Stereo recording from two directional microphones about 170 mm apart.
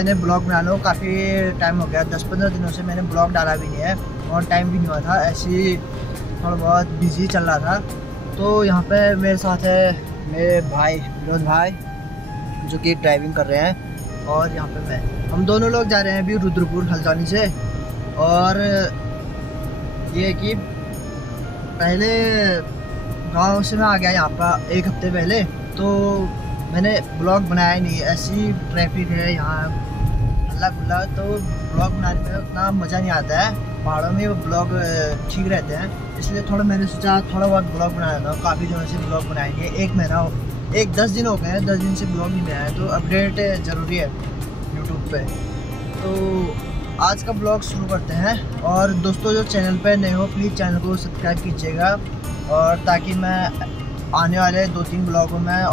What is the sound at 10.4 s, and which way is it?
Speech, 65° right (ahead or behind).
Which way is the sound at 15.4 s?
10° right (ahead or behind).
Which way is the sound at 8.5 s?
10° right (ahead or behind).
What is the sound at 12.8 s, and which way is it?
Speech, 75° right (ahead or behind).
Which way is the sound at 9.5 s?
45° right (ahead or behind).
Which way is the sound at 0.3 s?
10° right (ahead or behind).